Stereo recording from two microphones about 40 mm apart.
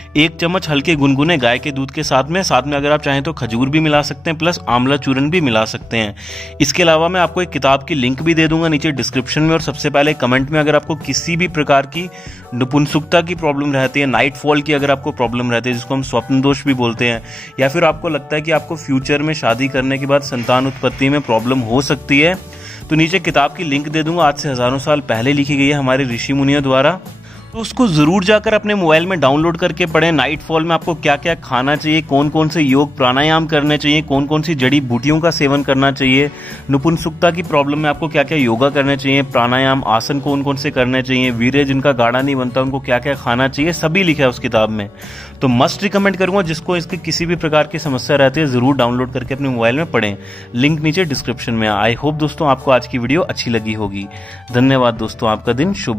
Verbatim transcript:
एक चम्मच हल्के गुनगुने गाय के दूध के साथ में साथ में अगर आप चाहें तो खजूर भी मिला सकते हैं, प्लस आंवला चूर्ण भी मिला सकते हैं। इसके अलावा मैं आपको एक किताब की लिंक भी दे दूंगा नीचे डिस्क्रिप्शन में, और सबसे पहले कमेंट में अगर आपको किसी भी प्रकार की नपुंसकता की प्रॉब्लम रहती है, नाइट फॉल की अगर आपको प्रॉब्लम रहती है, जिसको हम स्वप्न दोष भी बोलते हैं, या फिर आपको लगता है कि आपको फ्यूचर में शादी करने के बाद संतान उत्पत्ति में प्रॉब्लम हो सकती है, तो नीचे किताब की लिंक दे दूंगा। आज से हजारों साल पहले लिखी गई है हमारे ऋषि मुनियों द्वारा, तो उसको जरूर जाकर अपने मोबाइल में डाउनलोड करके पढ़ें। नाइट फॉल में आपको क्या क्या खाना चाहिए, कौन कौन से योग प्राणायाम करने चाहिए, कौन कौन सी जड़ी बूटियों का सेवन करना चाहिए, नपुंसकता की प्रॉब्लम में आपको क्या क्या योगा करने चाहिए, प्राणायाम आसन कौन कौन से करने चाहिए, वीर्य जिनका गाढ़ा नहीं बनता उनको क्या क्या खाना चाहिए, सभी लिखा है उस किताब में। तो मस्ट रिकमेंड करूंगा, जिसको इसकी किसी भी प्रकार की समस्या रहती है जरूर डाउनलोड करके अपने मोबाइल में पढ़ें। लिंक नीचे डिस्क्रिप्शन में। आई होप दोस्तों आपको आज की वीडियो अच्छी लगी होगी। धन्यवाद दोस्तों, आपका दिन शुभ।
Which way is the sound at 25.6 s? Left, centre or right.
Left.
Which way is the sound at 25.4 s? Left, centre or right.
Left.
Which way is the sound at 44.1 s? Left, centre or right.
Centre.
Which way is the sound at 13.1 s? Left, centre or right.
Left.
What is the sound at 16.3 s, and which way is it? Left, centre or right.
Speech, left.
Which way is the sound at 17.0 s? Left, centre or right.
Left.